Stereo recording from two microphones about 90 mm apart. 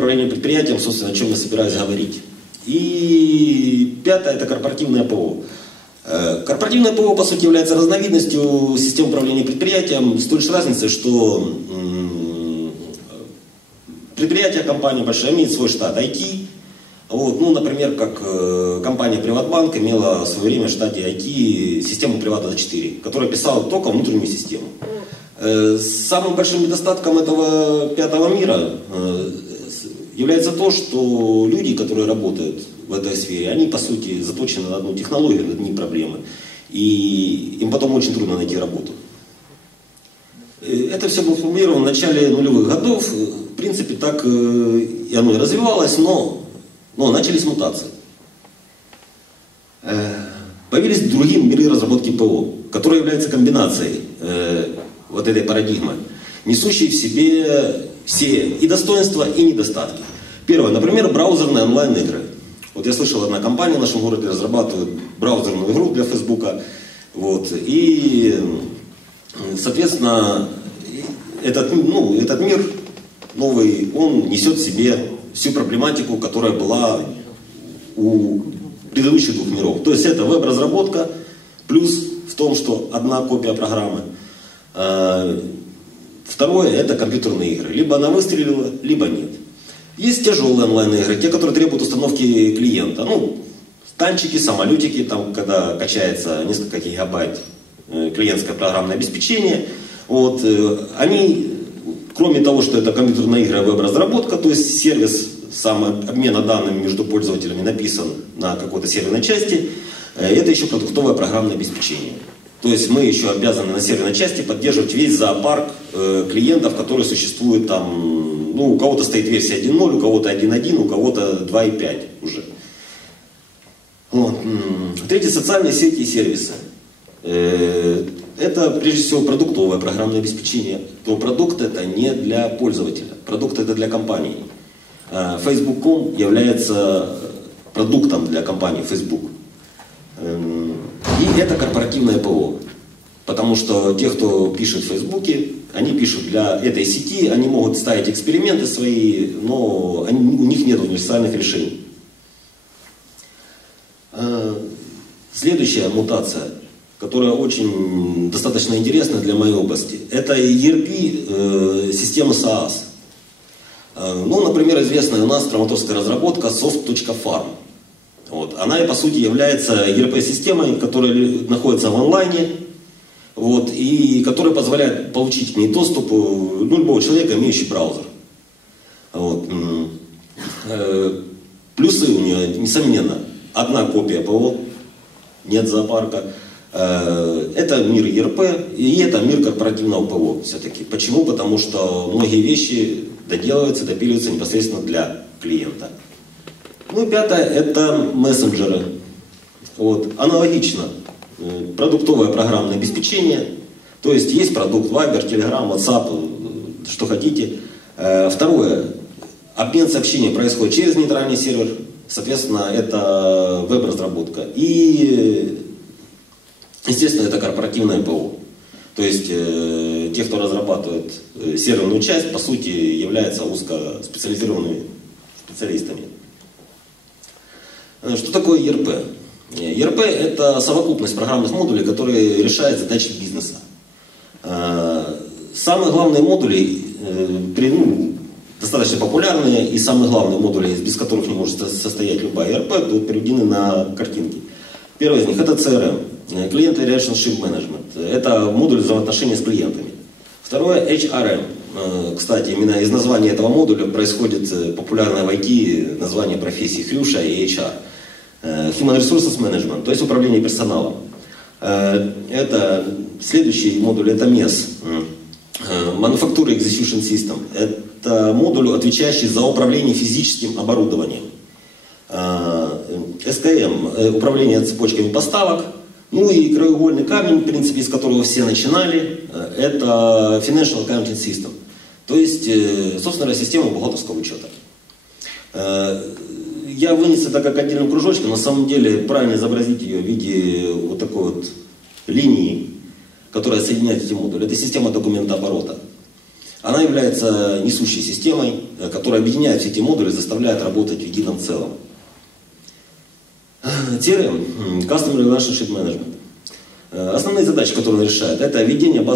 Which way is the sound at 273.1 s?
25° right (ahead or behind).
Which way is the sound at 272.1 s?
25° right (ahead or behind).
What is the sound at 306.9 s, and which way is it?
A man's voice, 30° right (ahead or behind).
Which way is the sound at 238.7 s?
30° right (ahead or behind).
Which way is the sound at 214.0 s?
25° right (ahead or behind).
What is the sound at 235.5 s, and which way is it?
Speech, 25° right (ahead or behind).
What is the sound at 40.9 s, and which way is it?
Speech, 25° right (ahead or behind).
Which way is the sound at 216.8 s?
25° right (ahead or behind).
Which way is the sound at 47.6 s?
25° right (ahead or behind).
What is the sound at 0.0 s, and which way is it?
Speech, 25° right (ahead or behind).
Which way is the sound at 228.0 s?
25° right (ahead or behind).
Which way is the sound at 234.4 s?
25° right (ahead or behind).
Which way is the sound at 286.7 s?
25° right (ahead or behind).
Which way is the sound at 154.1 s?
25° right (ahead or behind).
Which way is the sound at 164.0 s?
25° right (ahead or behind).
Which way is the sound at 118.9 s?
25° right (ahead or behind).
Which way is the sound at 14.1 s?
25° right (ahead or behind).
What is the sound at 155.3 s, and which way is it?
A man's voice, 25° right (ahead or behind).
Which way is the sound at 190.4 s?
25° right (ahead or behind).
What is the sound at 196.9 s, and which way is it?
A man's voice, 25° right (ahead or behind).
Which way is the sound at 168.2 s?
25° right (ahead or behind).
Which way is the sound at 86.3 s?
25° right (ahead or behind).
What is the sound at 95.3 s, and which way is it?
A man's voice, 25° right (ahead or behind).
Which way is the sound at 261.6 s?
25° right (ahead or behind).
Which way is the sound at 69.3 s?
25° right (ahead or behind).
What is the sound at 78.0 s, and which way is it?
A man's voice, 20° right (ahead or behind).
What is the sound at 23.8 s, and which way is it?
A man's voice, 25° right (ahead or behind).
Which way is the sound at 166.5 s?
25° right (ahead or behind).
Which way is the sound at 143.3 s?
25° right (ahead or behind).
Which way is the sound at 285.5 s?
25° right (ahead or behind).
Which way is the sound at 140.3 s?
25° right (ahead or behind).